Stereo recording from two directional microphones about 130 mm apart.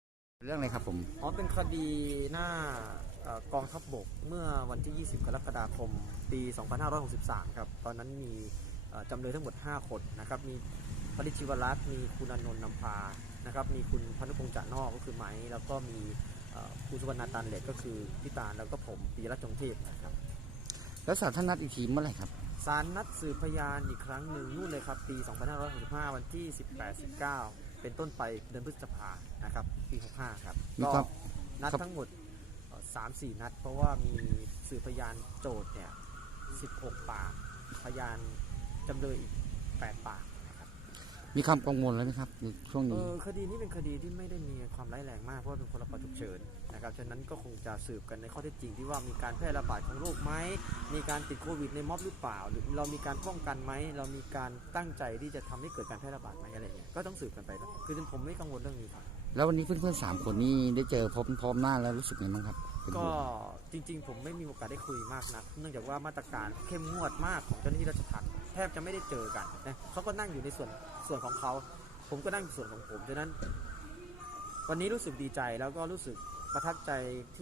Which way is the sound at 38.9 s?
15° right (ahead or behind).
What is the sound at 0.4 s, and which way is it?
Speech, 25° right (ahead or behind).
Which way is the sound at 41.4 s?
40° right (ahead or behind).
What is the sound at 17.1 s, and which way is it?
Speech, 15° right (ahead or behind).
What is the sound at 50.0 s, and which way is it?
Speech, centre (ahead or behind).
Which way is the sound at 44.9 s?
20° right (ahead or behind).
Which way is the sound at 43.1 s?
20° right (ahead or behind).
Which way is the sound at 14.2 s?
20° right (ahead or behind).